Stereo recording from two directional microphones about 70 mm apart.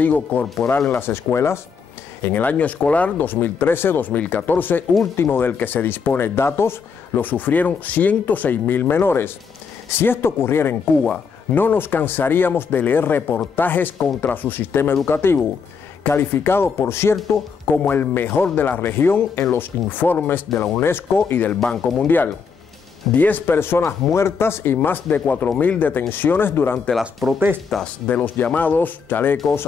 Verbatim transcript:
corporal en las escuelas. En el año escolar dos mil trece dos mil catorce, último del que se dispone datos, lo sufrieron ciento seis mil menores. Si esto ocurriera en Cuba, no nos cansaríamos de leer reportajes contra su sistema educativo, calificado, por cierto, como el mejor de la región en los informes de la UNESCO y del Banco Mundial. Diez personas muertas y más de cuatro mil detenciones durante las protestas de los llamados chalecos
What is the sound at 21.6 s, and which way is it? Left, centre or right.
Speech, centre.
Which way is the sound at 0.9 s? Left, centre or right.
Left.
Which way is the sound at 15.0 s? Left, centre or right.
Left.